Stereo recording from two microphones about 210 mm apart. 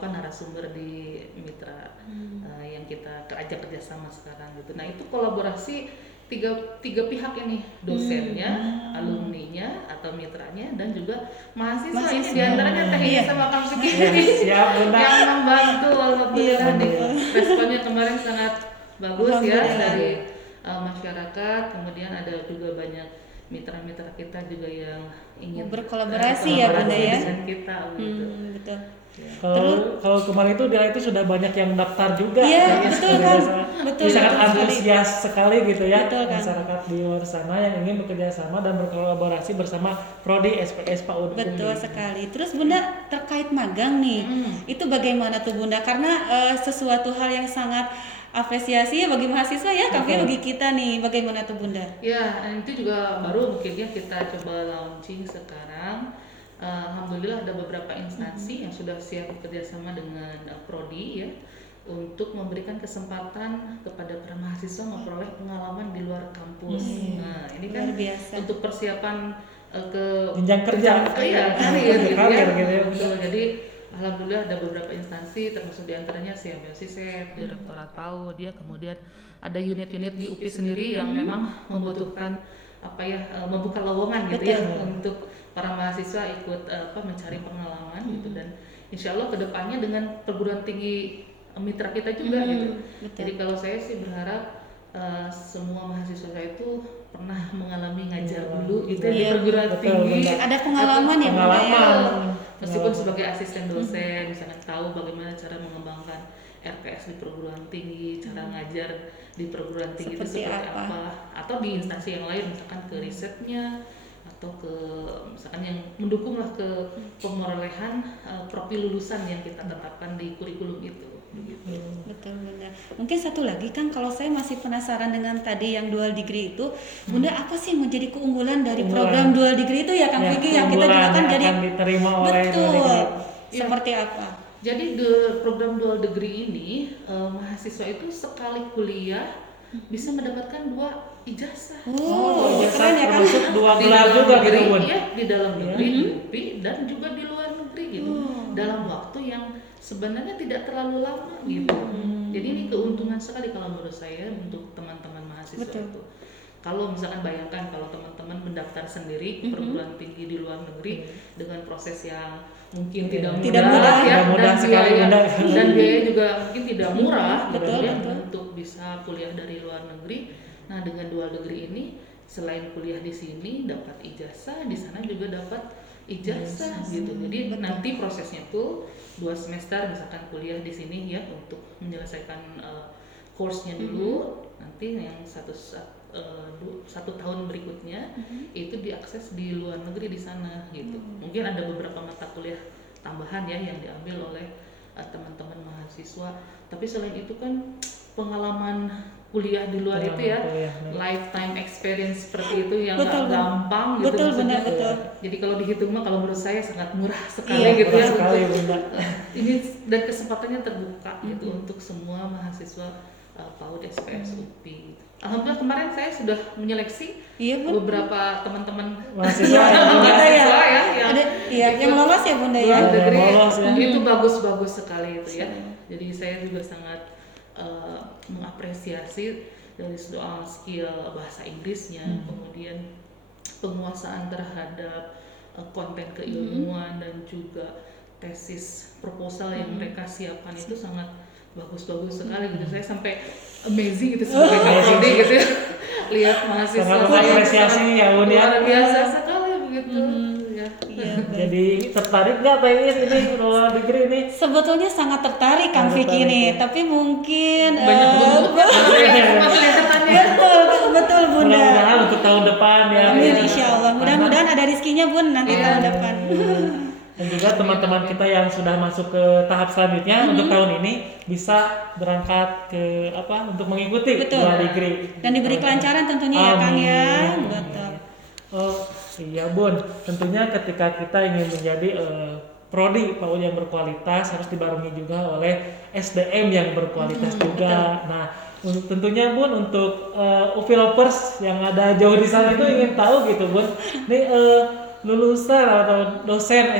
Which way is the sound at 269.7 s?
35° right (ahead or behind).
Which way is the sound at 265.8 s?
35° right (ahead or behind).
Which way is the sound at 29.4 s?
35° right (ahead or behind).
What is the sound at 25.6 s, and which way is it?
A woman's voice, 30° right (ahead or behind).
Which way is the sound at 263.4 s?
35° right (ahead or behind).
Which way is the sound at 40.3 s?
40° right (ahead or behind).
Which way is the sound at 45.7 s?
35° right (ahead or behind).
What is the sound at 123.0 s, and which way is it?
A woman's voice, 35° right (ahead or behind).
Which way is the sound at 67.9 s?
35° right (ahead or behind).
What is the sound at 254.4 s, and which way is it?
A woman's voice, 30° right (ahead or behind).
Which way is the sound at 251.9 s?
35° right (ahead or behind).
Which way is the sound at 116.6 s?
50° left (ahead or behind).